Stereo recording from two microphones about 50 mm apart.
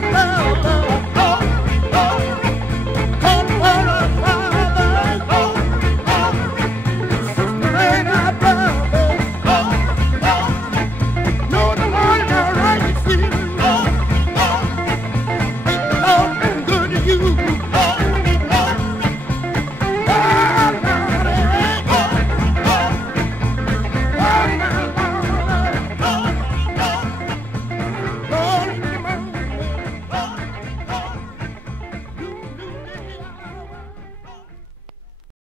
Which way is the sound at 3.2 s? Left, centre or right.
Left.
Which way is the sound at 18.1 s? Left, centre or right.
Left.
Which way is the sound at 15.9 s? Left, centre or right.
Left.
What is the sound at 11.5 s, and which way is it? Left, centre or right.
Music, left.